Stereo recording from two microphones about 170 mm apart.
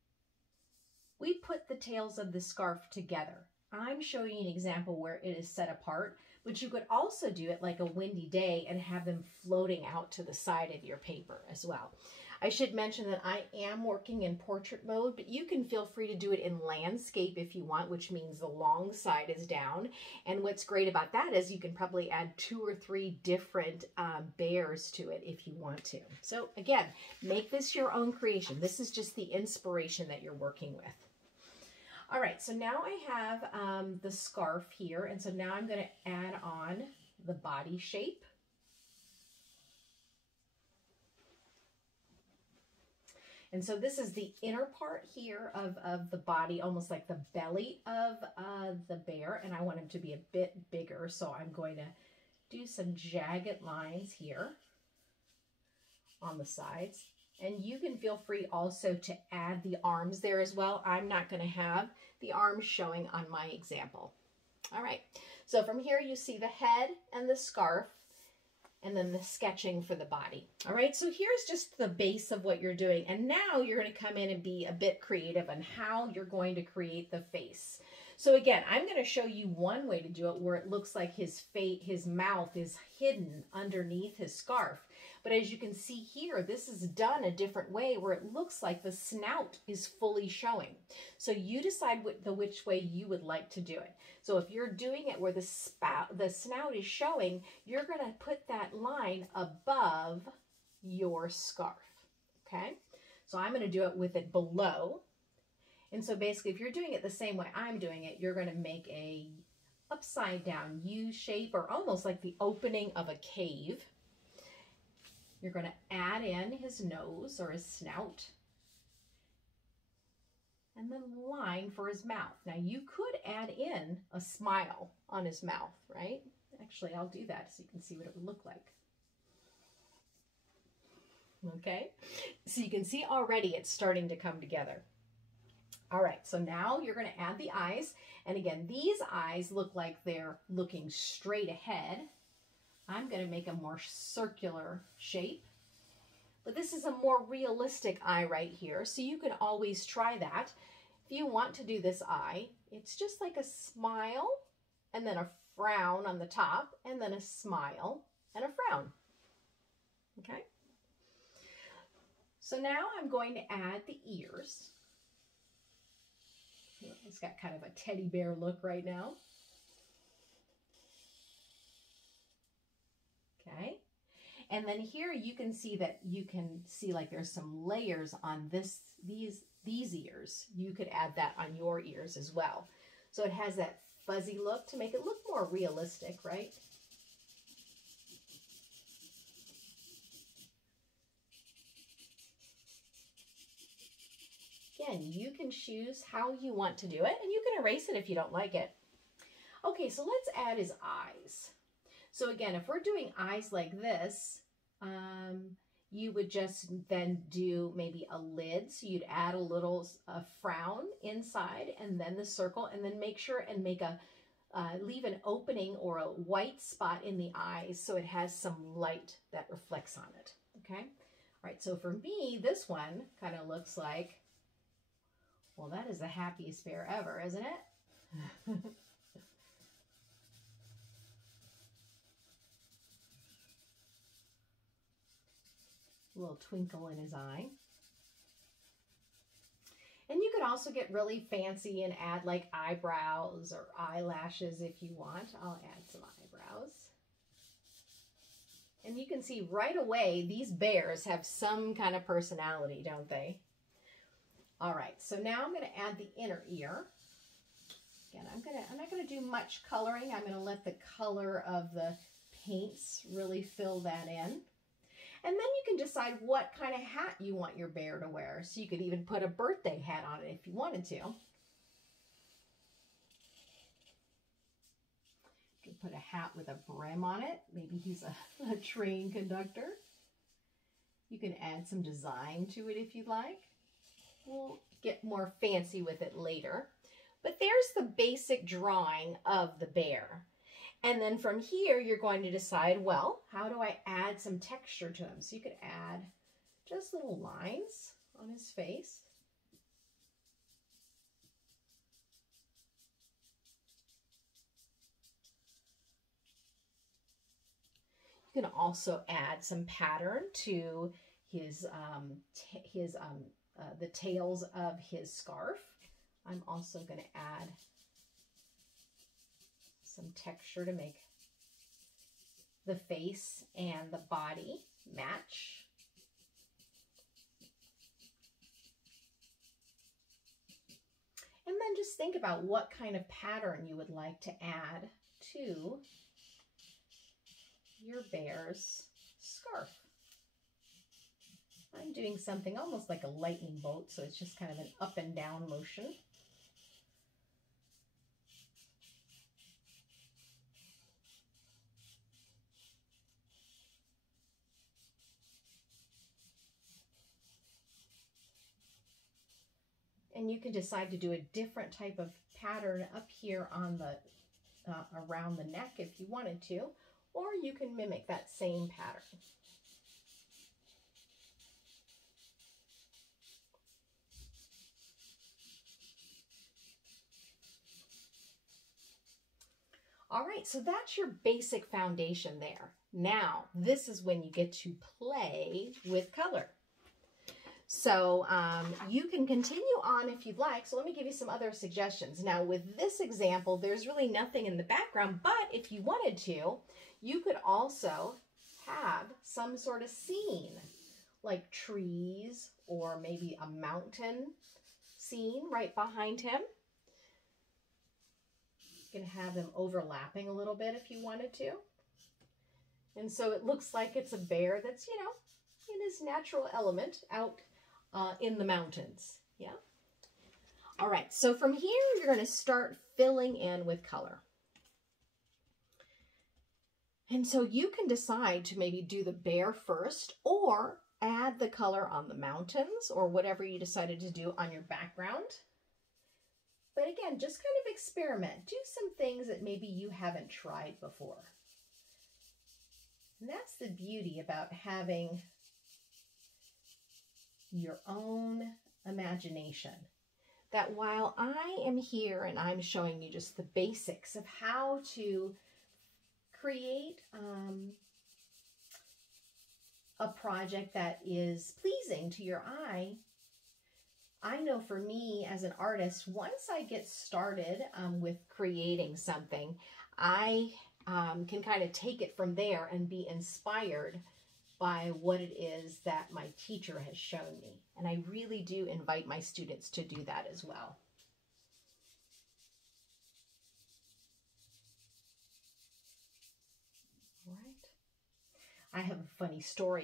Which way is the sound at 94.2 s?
10° right (ahead or behind).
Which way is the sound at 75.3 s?
5° right (ahead or behind).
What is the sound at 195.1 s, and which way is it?
Speech, centre (ahead or behind).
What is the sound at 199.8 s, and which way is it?
Speech, 10° right (ahead or behind).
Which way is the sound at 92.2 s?
15° right (ahead or behind).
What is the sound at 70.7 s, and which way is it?
Speech, 35° right (ahead or behind).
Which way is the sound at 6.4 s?
15° right (ahead or behind).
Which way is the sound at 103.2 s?
10° right (ahead or behind).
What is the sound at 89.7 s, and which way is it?
Speech, 25° right (ahead or behind).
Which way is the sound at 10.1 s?
25° right (ahead or behind).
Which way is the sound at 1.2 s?
5° right (ahead or behind).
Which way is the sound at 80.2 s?
10° right (ahead or behind).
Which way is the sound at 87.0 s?
25° right (ahead or behind).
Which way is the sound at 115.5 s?
5° right (ahead or behind).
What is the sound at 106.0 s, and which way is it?
Speech, 5° right (ahead or behind).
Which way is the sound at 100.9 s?
15° right (ahead or behind).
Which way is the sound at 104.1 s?
25° right (ahead or behind).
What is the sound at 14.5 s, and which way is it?
Speech, 25° right (ahead or behind).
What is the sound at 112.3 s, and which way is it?
A woman's voice, 25° right (ahead or behind).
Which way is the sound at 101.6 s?
25° right (ahead or behind).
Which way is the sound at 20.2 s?
25° right (ahead or behind).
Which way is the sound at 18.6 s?
35° right (ahead or behind).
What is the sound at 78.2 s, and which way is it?
Speech, 35° right (ahead or behind).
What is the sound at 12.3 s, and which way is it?
Speech, 10° right (ahead or behind).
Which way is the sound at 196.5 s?
30° right (ahead or behind).